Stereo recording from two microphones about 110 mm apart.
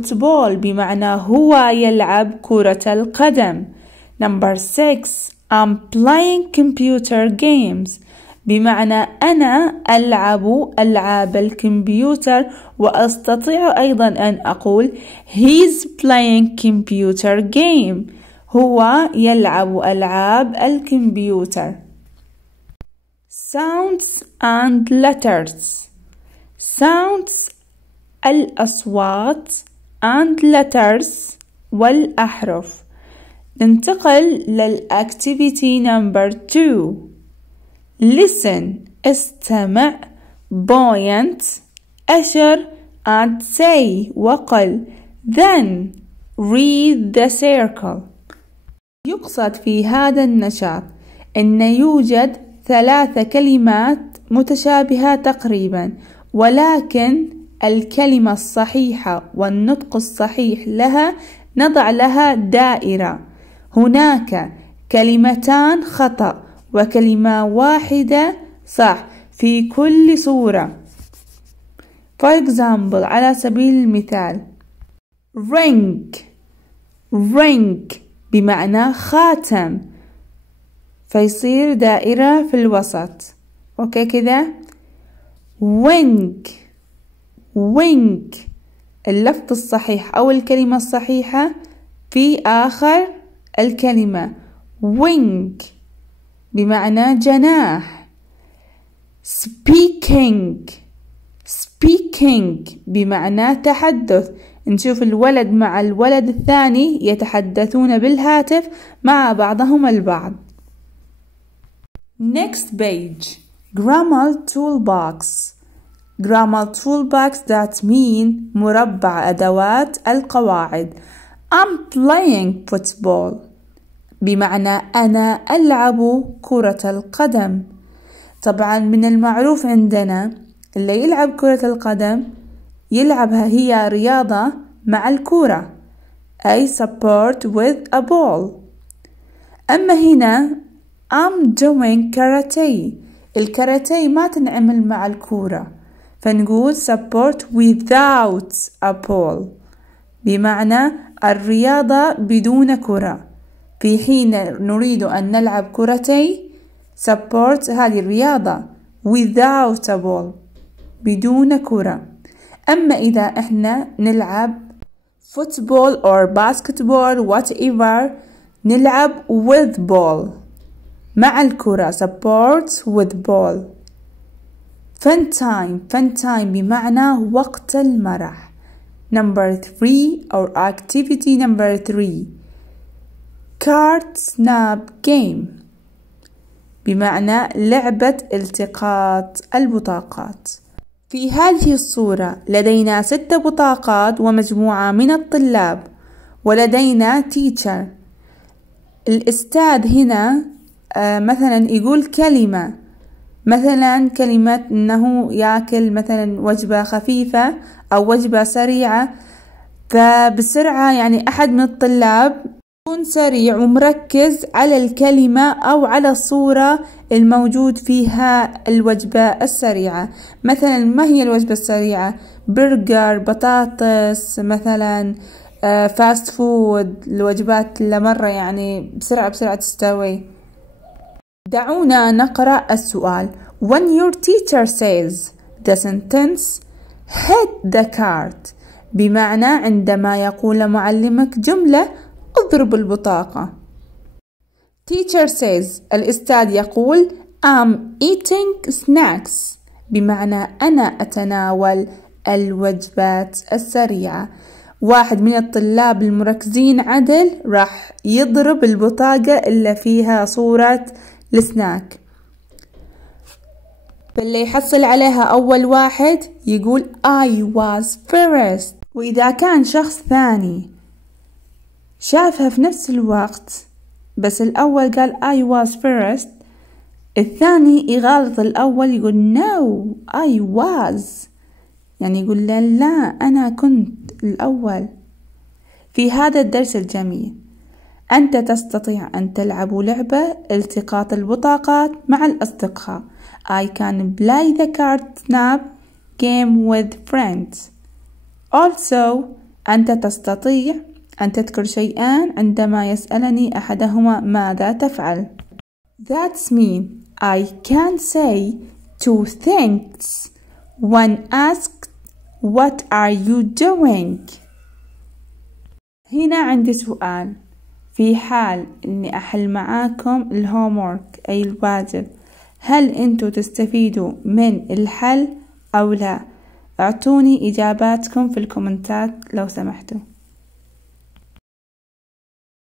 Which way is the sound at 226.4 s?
20° left (ahead or behind).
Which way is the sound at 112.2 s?
40° left (ahead or behind).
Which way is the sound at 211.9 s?
35° left (ahead or behind).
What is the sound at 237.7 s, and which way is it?
A woman's voice, 30° left (ahead or behind).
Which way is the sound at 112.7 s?
60° left (ahead or behind).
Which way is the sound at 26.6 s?
15° left (ahead or behind).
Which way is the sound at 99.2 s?
30° left (ahead or behind).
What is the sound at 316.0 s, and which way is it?
A woman's voice, 30° left (ahead or behind).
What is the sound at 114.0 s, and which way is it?
A woman's voice, 30° left (ahead or behind).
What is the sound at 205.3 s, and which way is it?
A woman's voice, 30° left (ahead or behind).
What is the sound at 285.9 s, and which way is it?
A woman's voice, 25° left (ahead or behind).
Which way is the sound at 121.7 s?
20° left (ahead or behind).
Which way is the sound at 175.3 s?
30° left (ahead or behind).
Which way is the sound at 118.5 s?
15° left (ahead or behind).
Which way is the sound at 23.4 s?
20° left (ahead or behind).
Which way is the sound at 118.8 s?
25° left (ahead or behind).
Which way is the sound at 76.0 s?
30° left (ahead or behind).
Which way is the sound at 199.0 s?
30° left (ahead or behind).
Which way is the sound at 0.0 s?
25° left (ahead or behind).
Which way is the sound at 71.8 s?
30° left (ahead or behind).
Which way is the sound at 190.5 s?
30° left (ahead or behind).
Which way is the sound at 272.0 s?
25° left (ahead or behind).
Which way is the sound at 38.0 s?
20° left (ahead or behind).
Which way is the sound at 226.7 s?
35° left (ahead or behind).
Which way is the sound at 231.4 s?
35° left (ahead or behind).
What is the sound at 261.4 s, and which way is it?
A woman's voice, 30° left (ahead or behind).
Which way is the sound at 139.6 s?
25° left (ahead or behind).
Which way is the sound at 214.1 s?
35° left (ahead or behind).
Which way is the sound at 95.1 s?
20° left (ahead or behind).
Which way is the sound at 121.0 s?
25° left (ahead or behind).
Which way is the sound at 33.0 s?
15° left (ahead or behind).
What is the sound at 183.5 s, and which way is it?
A woman's voice, 30° left (ahead or behind).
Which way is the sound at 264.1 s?
45° left (ahead or behind).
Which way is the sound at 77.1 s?
20° left (ahead or behind).